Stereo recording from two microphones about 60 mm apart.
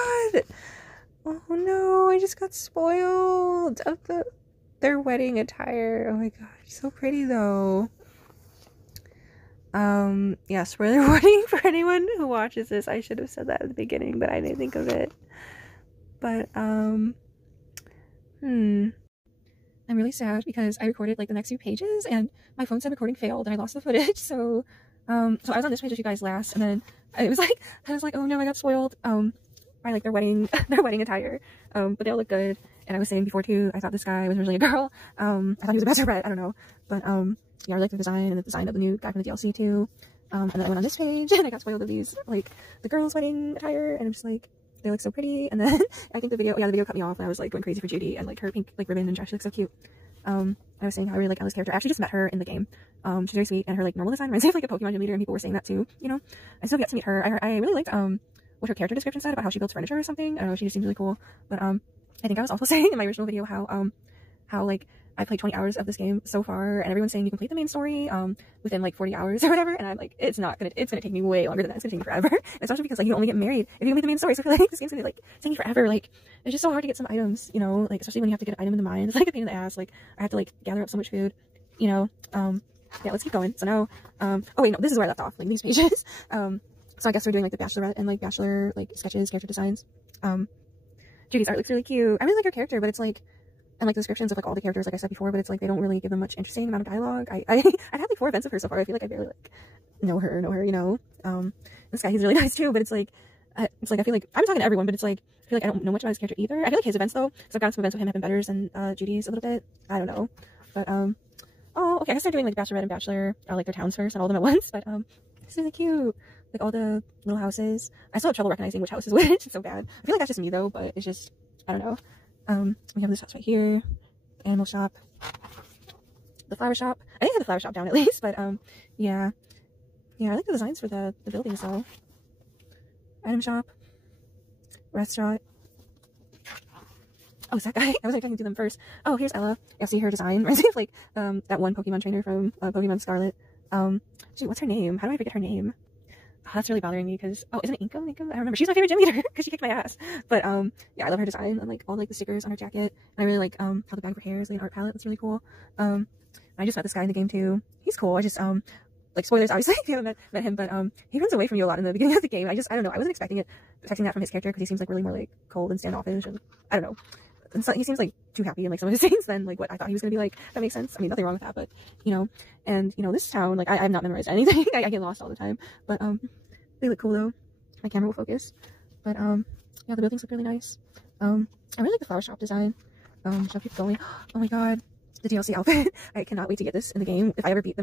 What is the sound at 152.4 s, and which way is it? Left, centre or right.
Speech, left.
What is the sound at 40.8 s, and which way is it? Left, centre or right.
A woman's voice, left.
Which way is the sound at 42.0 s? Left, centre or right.
Right.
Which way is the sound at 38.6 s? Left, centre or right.
Left.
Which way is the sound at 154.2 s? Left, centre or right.
Left.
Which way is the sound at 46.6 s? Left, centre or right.
Right.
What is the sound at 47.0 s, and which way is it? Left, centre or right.
Speech, right.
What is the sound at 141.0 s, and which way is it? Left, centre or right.
A woman's voice, right.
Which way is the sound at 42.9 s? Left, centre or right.
Right.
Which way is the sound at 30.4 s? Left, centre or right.
Right.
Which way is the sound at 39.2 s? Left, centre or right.
Left.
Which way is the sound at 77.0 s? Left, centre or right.
Centre.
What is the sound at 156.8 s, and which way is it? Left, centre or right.
Speech, right.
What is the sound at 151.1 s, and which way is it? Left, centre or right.
Speech, right.